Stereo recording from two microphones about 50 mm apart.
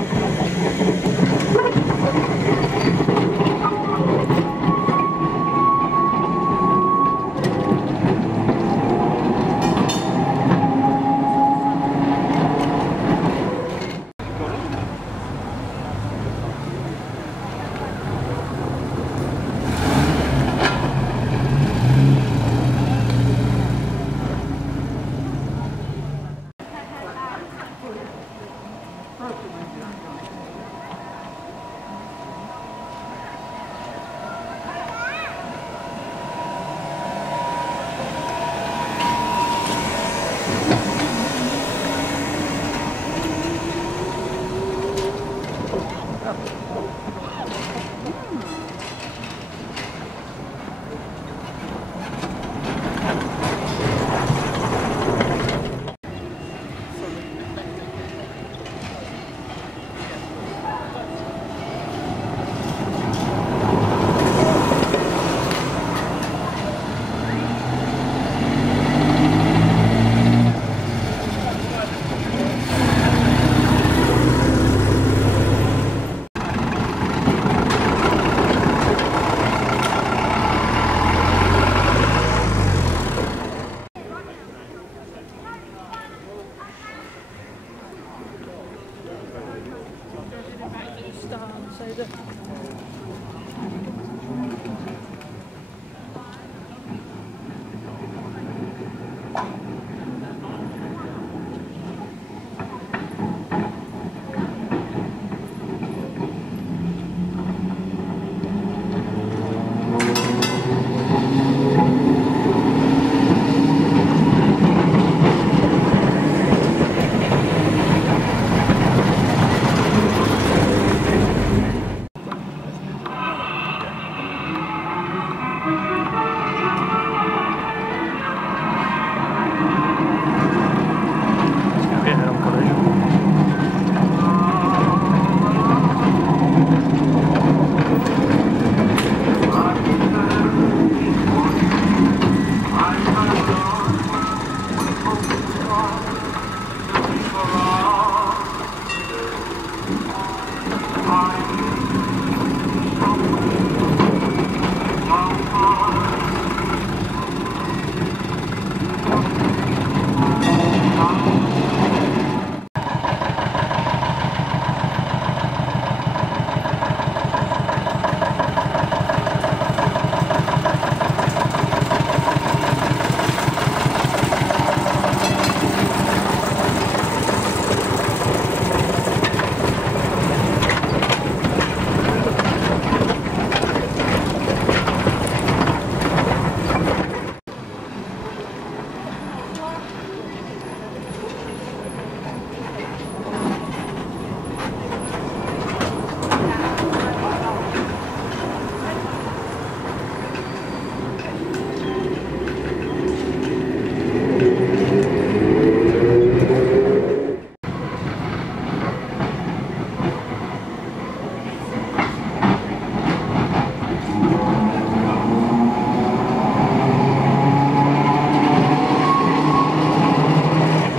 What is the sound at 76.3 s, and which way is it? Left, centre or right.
Vehicle, centre.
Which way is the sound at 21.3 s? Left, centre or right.
Centre.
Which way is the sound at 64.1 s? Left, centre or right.
Left.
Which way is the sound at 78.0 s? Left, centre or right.
Left.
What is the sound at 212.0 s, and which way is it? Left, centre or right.
Train, centre.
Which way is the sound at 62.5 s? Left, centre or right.
Centre.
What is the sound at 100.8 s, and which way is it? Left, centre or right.
Vehicle, centre.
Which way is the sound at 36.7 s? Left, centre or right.
Right.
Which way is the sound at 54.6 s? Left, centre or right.
Left.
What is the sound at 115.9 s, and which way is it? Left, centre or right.
Train, right.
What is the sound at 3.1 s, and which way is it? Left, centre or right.
Train, left.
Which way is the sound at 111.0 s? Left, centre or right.
Left.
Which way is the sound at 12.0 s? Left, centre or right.
Right.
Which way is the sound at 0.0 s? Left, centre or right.
Left.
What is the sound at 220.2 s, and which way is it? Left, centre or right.
Vehicle, left.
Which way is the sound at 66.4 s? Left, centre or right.
Centre.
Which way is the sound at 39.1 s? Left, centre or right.
Left.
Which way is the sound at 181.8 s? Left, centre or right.
Left.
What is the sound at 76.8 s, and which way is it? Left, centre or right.
Vehicle, centre.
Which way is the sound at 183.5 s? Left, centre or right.
Left.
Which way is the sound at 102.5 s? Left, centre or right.
Left.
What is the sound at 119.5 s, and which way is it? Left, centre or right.
Vehicle, centre.